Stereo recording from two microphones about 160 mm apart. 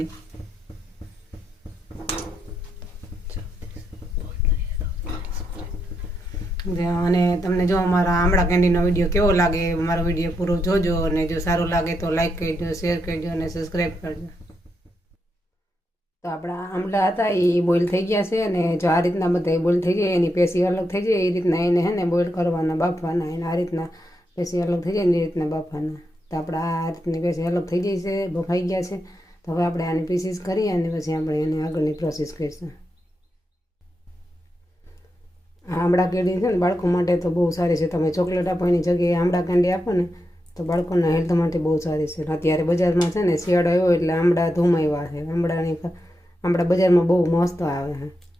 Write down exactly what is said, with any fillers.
અને તમને જો અમારા આમળા કેન્ડીનો વિડીયો કેવો લાગે, અમારો વિડીયો પૂરો જોજો, અને જો સારું લાગે તો લાઈક કરજો, શેર કરજો અને સબસ્ક્રાઈબ કરજો. તો આપણા આમળા હતા એ બોઇલ થઈ ગયા છે, અને જો આ રીતના બધા બોઇલ થઈ ગયા, એની પેશી અલગ થઈ જાય એ રીતના એને હે ને બોઇલ કરવાના, બાફવાના. એને આ રીતના પેશી અલગ થઈ જાય ને એ રીતના બાફવાના. તો આપણા આ રીતની પેશી અલગ થઈ ગઈ છે, બફાઈ ગયા છે. તો હવે આપણે આની પીસીસ કરીએ અને પછી આપણે એને આગળની પ્રોસેસ કરીશું. આમળા કેન્ડી છે ને બાળકો માટે તો બહુ સારી છે. તમે ચોકલેટ આપો એની જગ્યાએ આમળા કેન્ડી આપો ને તો બાળકોના હેલ્થ માટે બહુ સારી છે. અત્યારે બજારમાં છે ને શિયાળો આવ્યો એટલે આમળા ધૂમ આવ્યા છે. આમળાની આમળા બજારમાં બહુ મસ્ત આવે છે.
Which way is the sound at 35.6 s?
15° left (ahead or behind).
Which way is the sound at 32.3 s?
20° left (ahead or behind).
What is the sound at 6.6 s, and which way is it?
Speech, 20° left (ahead or behind).